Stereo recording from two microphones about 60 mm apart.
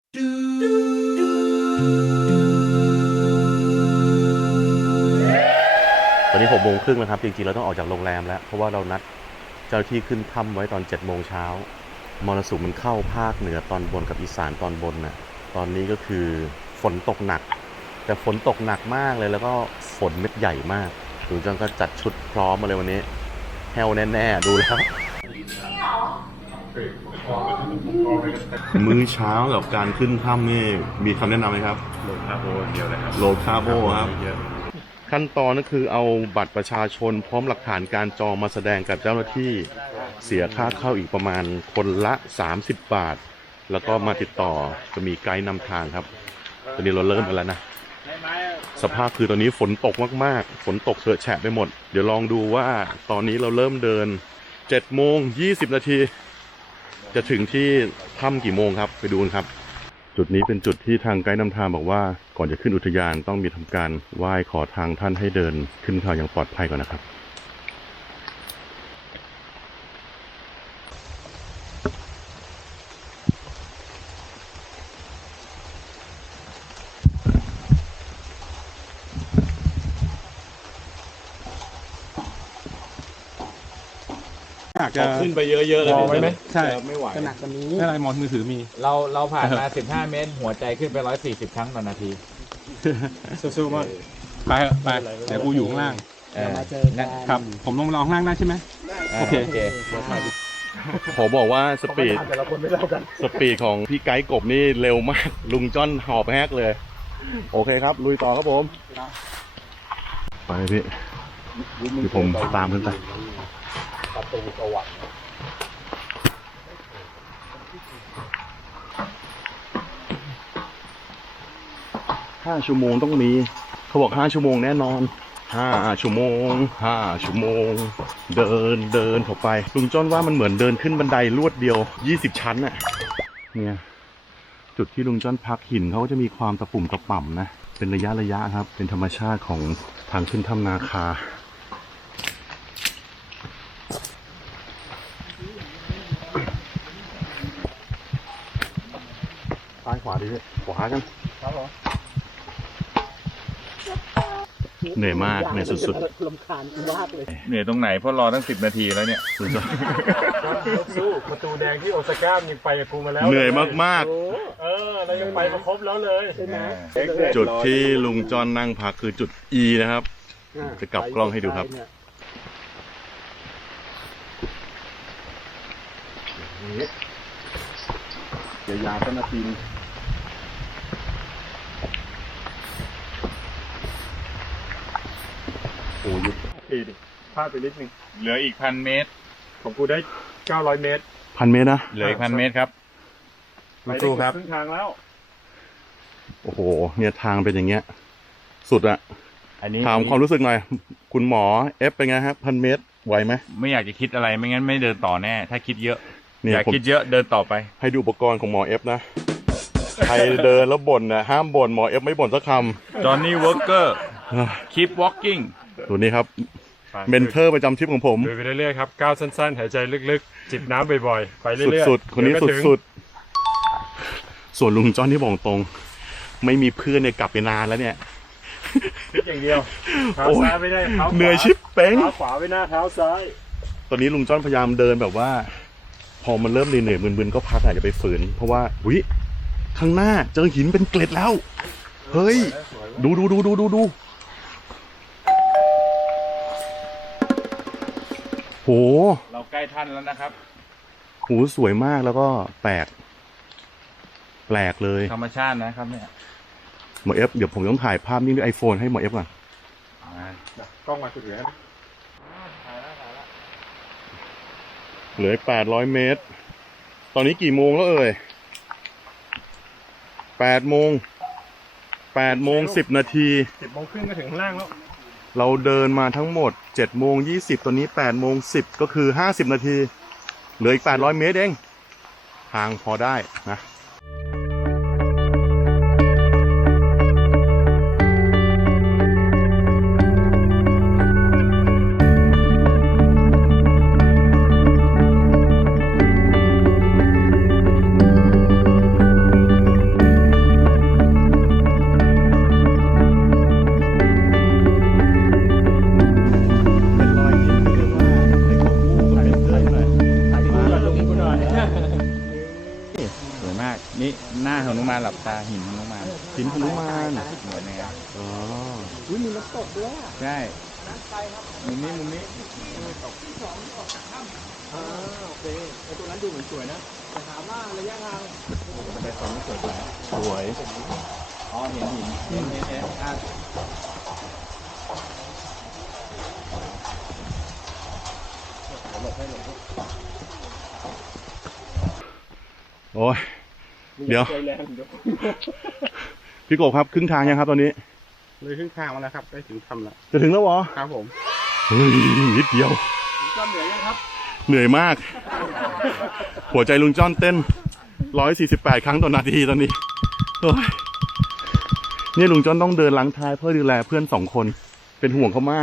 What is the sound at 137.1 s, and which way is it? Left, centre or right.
Speech, centre.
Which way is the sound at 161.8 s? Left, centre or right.
Right.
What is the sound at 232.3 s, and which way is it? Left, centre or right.
Speech, left.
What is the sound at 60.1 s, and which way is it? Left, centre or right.
Speech, centre.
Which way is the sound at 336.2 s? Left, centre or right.
Centre.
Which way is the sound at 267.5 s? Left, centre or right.
Centre.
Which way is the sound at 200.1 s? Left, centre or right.
Centre.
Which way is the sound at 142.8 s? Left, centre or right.
Centre.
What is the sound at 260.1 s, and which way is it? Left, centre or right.
Speech, centre.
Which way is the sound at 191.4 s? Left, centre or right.
Centre.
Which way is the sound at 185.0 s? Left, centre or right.
Centre.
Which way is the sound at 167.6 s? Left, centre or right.
Centre.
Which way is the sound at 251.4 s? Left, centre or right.
Centre.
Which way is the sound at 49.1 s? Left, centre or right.
Centre.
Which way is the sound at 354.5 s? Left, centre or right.
Centre.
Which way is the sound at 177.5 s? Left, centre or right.
Centre.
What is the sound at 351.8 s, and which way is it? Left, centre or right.
A man's voice, centre.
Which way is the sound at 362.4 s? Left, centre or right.
Left.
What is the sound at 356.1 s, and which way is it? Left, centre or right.
A man's voice, centre.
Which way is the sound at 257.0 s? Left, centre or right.
Centre.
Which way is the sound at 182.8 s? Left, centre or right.
Centre.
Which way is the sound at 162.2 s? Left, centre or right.
Right.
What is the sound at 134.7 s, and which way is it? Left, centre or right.
Speech, centre.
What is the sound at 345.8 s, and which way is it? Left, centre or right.
Speech, centre.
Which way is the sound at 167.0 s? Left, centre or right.
Right.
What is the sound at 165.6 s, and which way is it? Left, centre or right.
Speech, right.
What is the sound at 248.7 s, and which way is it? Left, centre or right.
Speech, centre.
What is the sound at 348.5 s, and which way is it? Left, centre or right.
A man's voice, centre.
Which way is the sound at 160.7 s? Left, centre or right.
Right.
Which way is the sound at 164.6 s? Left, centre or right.
Right.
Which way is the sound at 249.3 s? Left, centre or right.
Centre.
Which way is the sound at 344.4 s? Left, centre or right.
Left.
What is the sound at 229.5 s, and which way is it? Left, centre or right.
Speech, centre.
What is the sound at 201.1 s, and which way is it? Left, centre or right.
Speech, centre.